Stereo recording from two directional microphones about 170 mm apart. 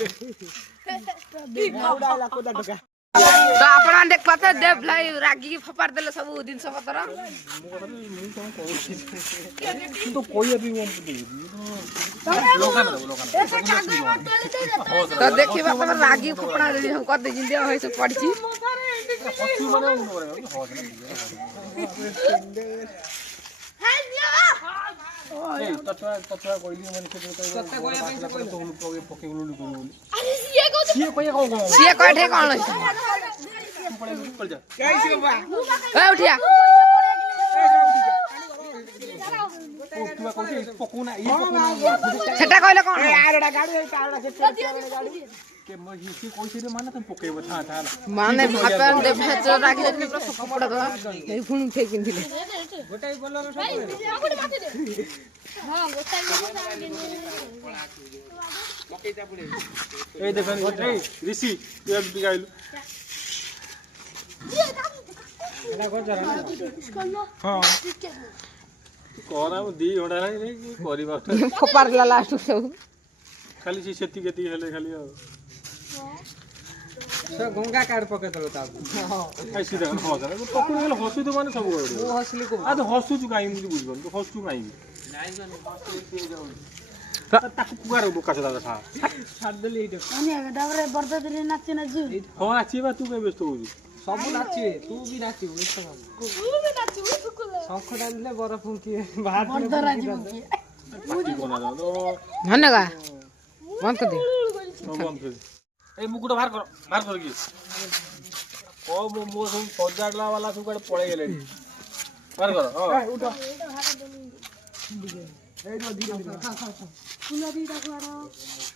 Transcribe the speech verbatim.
तो आपण देख पाते देव भाई रागी फपार देले सब दिन सब तरह तो कोई अभी वो तो देखि बा तमर रागी फपड़ा दे हम कर दे जिंदे होय से पड़ची पछी माने हो ए तत्वा तत्वा कोइली मन के तत्वा कोया पैसा कोइ तो उन पके पके उलुली को अरे सिए को सिए कोया को सिए को ठे कोन तू पड़े ऊपर जा कैसे बा ए उठिया ओ तुवा कोइ पकुना ई पकुना सेटा कहले कोन आरडा गाड़ी है तारडा से गाड़ी के म हिसी कोइ से माने तुम पके बथा था माने भापन दे भेच राखी दे पूरा कपड़ा दो ए फुन फेकिन थिले गोटाई बोलर सब गोटे माथे दे हां गोटाई मकेटा पड़े ए देखन ए ऋषि तू एक बिगाइलु एला को जरा हां कोना दी घंटा नहीं करबा फपार ला लास्ट सब खाली से सेती गति हेले खाली सब गंगा काट पके तलो ता हां आई सीधा हो जा पकुन गेल हसु तो माने सब ओ हसली को आ तो हसु छु काई मुझे बुझबन तो हसु काई नाही जन हसु के जाऊ ताकू पुकार बोका से दादा था छाड़ देली एटा माने डबरे बर्दा देले नाचे ना जू हां नाची बा तू के व्यस्त हो सब नाची तू भी नाची हो तू भी नाची हो सुकुल शंख डालले बरफ फुंकी बाहर बर्दा राजी फुंकी पार्टी बना दो धन्यगा बंद कर दे बंद कर ए मुकुट बाहर कर बाहर कर की ओ मो मो सब सजाडला वाला सब कड़े पळे गेले बाहर कर हां उठ ए दो धीरे धीरे हां हां फुला दी डाकवारो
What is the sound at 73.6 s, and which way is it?
Speech, centre (ahead or behind).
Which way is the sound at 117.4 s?
15° right (ahead or behind).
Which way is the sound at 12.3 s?
10° right (ahead or behind).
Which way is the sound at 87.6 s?
10° left (ahead or behind).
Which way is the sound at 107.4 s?
15° left (ahead or behind).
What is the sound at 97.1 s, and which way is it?
Speech, 20° left (ahead or behind).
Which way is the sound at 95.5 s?
40° left (ahead or behind).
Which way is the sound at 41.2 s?
55° left (ahead or behind).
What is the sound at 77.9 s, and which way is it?
Speech, 20° right (ahead or behind).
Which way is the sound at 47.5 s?
10° left (ahead or behind).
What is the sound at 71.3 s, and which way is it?
Speech, 5° right (ahead or behind).